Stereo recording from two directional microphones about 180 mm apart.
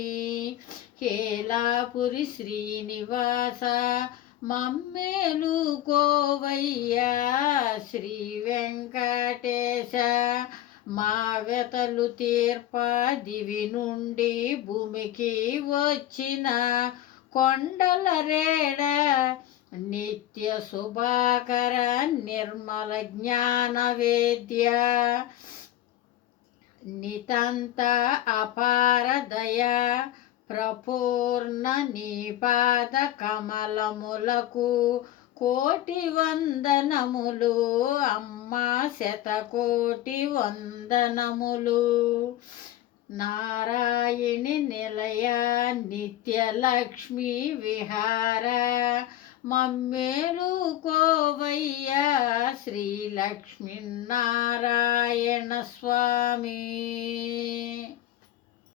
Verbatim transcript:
కేలాపురి శ్రీనివాస మమ్మేలు కోవయ్యా శ్రీ వెంకటేశ మా వెతలు తీర్ప దివి నుండి భూమికి వచ్చిన కొండల రేడ నిత్య శుభాకర నిర్మల జ్ఞాన వేద్య నితంత అపార దయా ప్రపూర్ణ నీపాద కమలములకు కోటి వందనములు అమ్మా శతకోటి వందనములు. నారాయణి నిలయ నిత్యలక్ష్మీ విహార మమ్మేలు కోవయ్యా శ్రీ లక్ష్మీనారాయణ స్వామి.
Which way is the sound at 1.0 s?
50° left (ahead or behind).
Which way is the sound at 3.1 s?
50° left (ahead or behind).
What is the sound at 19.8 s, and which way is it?
Speech, 50° left (ahead or behind).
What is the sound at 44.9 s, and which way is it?
Female singing, 50° left (ahead or behind).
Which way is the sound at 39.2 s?
45° left (ahead or behind).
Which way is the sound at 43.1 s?
50° left (ahead or behind).